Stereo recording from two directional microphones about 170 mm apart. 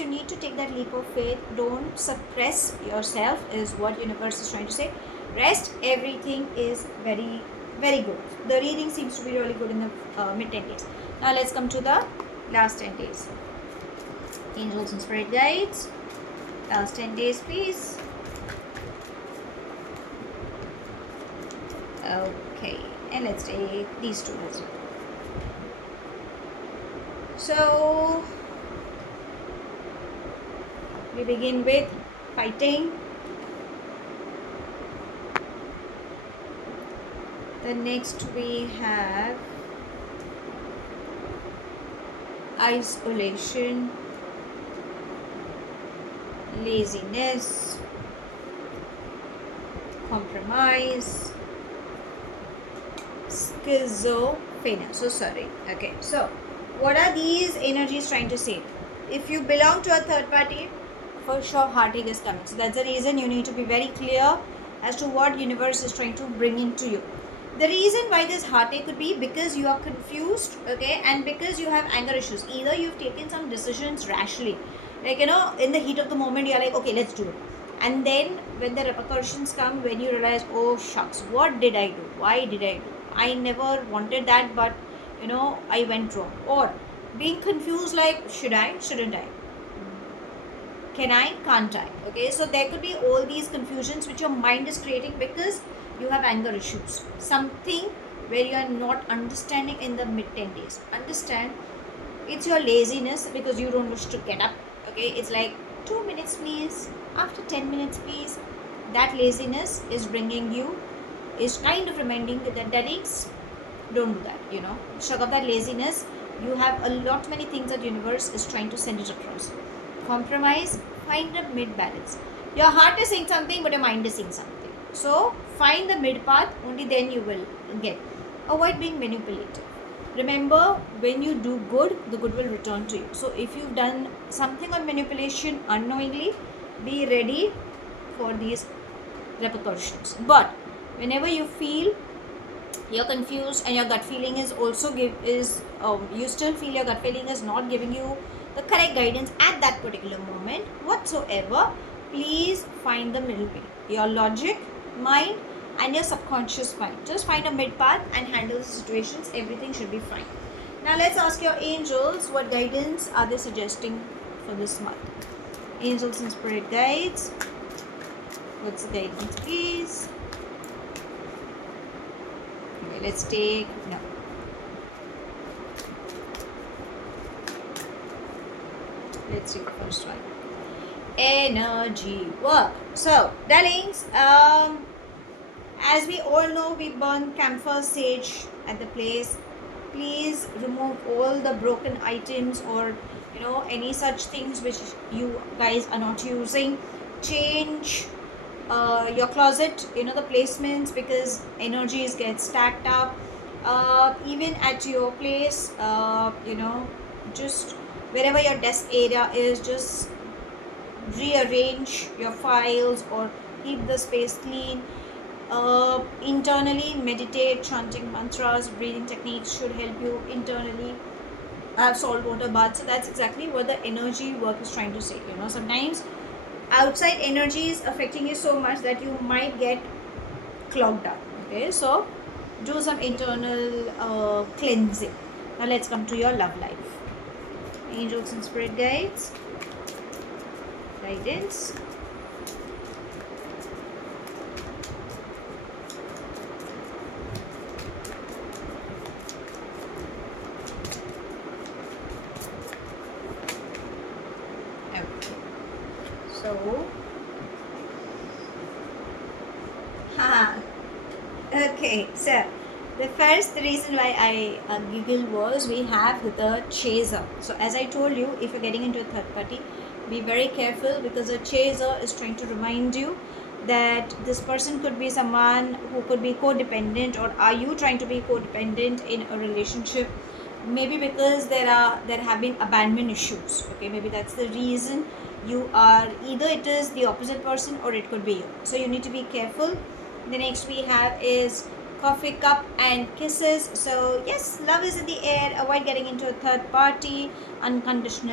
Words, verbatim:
You need to take that leap of faith. Don't suppress yourself is what universe is trying to say. Rest, everything is very, very good. The reading seems to be really good in the uh, mid ten days. Now let's come to the last ten days. Angels and spirit guides. Last ten days, please. Okay, and let's take these two as well. So we begin with fighting. The next we have isolation, laziness, compromise, schizophrenia. So sorry. Okay, so what are these energies trying to say? If you belong to a third party, for sure heartache is coming. So that's the reason you need to be very clear as to what universe is trying to bring into you. The reason why this heartache could be because you are confused, okay, and because you have anger issues. Either you've taken some decisions rashly, like, you know, in the heat of the moment you're like, okay, let's do it, and then when the repercussions come, when you realize, oh shucks, what did I do, why did I do, I never wanted that, but you know, I went wrong. Or being confused, like, should I, shouldn't I, can I, can't I. Okay, so there could be all these confusions which your mind is creating because you have anger issues, something where you are not understanding in the mid ten days. Understand, it's your laziness because you don't wish to get up. Okay, it's like two minutes please, after ten minutes please. That laziness is bringing you, is kind of reminding that that is, don't do that, you know, shut up that laziness. You have a lot many things that universe is trying to send it across. Compromise, find a mid balance. Your heart is saying something but your mind is saying something. So find the mid path, only then you will get. Avoid being manipulative. Remember, when you do good, the good will return to you. So if you've done something on manipulation unknowingly, be ready for these repercussions. But whenever you feel you're confused and your gut feeling is also give is um, you still feel your gut feeling is not giving you the correct guidance at that particular moment whatsoever, please find the middle way. Your logic mind and your subconscious mind, just find a mid path and handle the situations. Everything should be fine. Now let's ask your angels, what guidance are they suggesting for this month? Angels and spirit guides, what's the guidance please? Okay, let's take no let's take the first one. Energy work. So darlings, um as we all know, we burn camphor sage at the place. Please remove all the broken items or you know any such things which you guys are not using. Change uh, your closet, you know the placements, because energies get stacked up. Uh, even at your place, uh, you know just wherever your desk area is, just rearrange your files or keep the space clean. Uh, internally meditate, chanting mantras, breathing techniques should help you internally. Have salt water bath. So that's exactly what the energy work is trying to say. You know, sometimes outside energy is affecting you so much that you might get clogged up. Okay, so do some internal uh, cleansing. Now let's come to your love life. Angels and spirit guides, guidance. So, haha, okay, so the first reason why I uh, giggled was we have the chaser. So as I told you, if you're getting into a third party, be very careful, because a chaser is trying to remind you that this person could be someone who could be codependent, or are you trying to be codependent in a relationship? Maybe because there are there have been abandonment issues. Okay, maybe that's the reason you are, either it is the opposite person or it could be you. So you need to be careful. The next we have is coffee cup and kisses. So yes, love is in the air. Avoid getting into a third party. Unconditional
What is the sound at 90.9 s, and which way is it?
A woman's voice, 40° left (ahead or behind).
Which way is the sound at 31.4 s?
40° left (ahead or behind).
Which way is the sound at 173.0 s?
35° left (ahead or behind).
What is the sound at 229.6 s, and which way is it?
A woman's voice, 50° left (ahead or behind).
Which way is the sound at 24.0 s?
50° left (ahead or behind).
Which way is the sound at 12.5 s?
55° left (ahead or behind).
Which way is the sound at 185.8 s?
35° left (ahead or behind).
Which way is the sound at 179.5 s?
40° left (ahead or behind).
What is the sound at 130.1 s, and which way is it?
A woman's voice, 40° left (ahead or behind).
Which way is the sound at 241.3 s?
45° left (ahead or behind).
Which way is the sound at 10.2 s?
40° left (ahead or behind).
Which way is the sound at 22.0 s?
45° left (ahead or behind).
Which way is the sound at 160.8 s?
45° left (ahead or behind).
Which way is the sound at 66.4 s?
20° left (ahead or behind).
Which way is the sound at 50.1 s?
50° left (ahead or behind).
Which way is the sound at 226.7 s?
55° left (ahead or behind).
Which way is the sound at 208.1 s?
35° left (ahead or behind).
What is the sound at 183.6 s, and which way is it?
Child singing, 40° left (ahead or behind).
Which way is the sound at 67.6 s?
40° left (ahead or behind).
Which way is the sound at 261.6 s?
45° left (ahead or behind).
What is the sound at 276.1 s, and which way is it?
A woman's voice, 40° left (ahead or behind).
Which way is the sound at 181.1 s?
35° left (ahead or behind).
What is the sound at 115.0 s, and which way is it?
A woman's voice, 35° left (ahead or behind).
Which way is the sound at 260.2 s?
40° left (ahead or behind).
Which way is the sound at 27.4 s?
50° left (ahead or behind).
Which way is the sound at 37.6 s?
45° left (ahead or behind).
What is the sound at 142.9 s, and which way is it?
A woman's voice, 30° left (ahead or behind).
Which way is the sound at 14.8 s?
50° left (ahead or behind).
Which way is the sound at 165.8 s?
40° left (ahead or behind).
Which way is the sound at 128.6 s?
40° left (ahead or behind).